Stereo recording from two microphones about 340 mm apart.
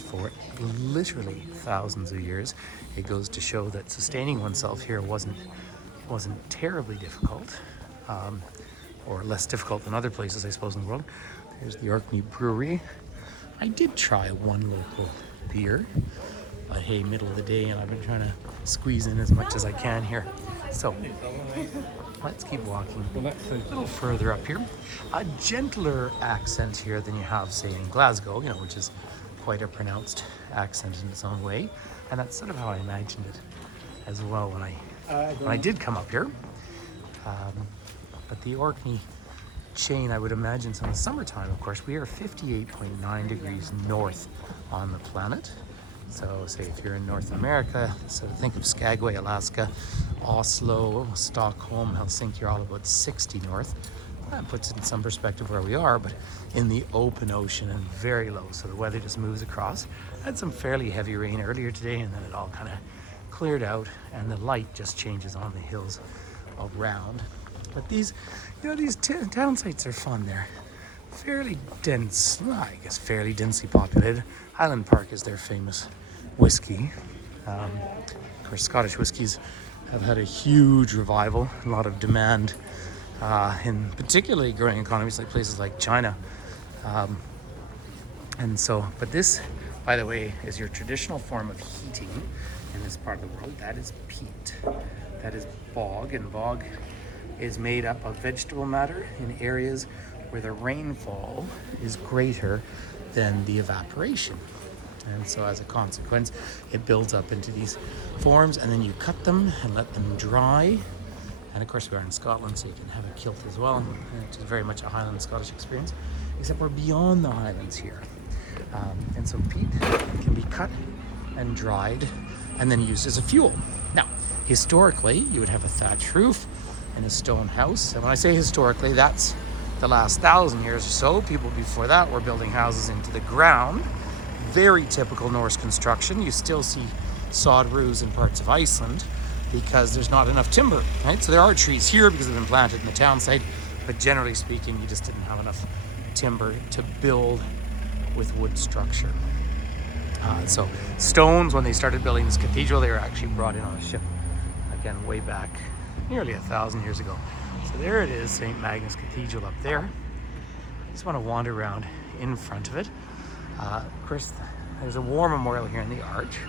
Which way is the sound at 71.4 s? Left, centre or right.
Centre.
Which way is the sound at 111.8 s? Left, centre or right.
Centre.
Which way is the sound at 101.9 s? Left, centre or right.
Centre.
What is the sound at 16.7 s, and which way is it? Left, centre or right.
Speech, centre.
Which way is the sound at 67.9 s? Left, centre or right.
Centre.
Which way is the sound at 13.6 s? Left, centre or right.
Centre.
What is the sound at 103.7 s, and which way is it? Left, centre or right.
Speech, centre.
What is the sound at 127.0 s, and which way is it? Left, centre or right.
Speech, centre.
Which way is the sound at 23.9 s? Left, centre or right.
Centre.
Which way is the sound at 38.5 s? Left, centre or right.
Right.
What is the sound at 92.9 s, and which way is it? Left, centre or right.
Speech, centre.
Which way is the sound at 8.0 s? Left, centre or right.
Centre.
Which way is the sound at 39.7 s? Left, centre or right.
Centre.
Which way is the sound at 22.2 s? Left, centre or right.
Centre.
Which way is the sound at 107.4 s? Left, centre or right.
Centre.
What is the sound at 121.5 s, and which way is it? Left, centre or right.
Speech, centre.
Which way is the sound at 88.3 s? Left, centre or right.
Centre.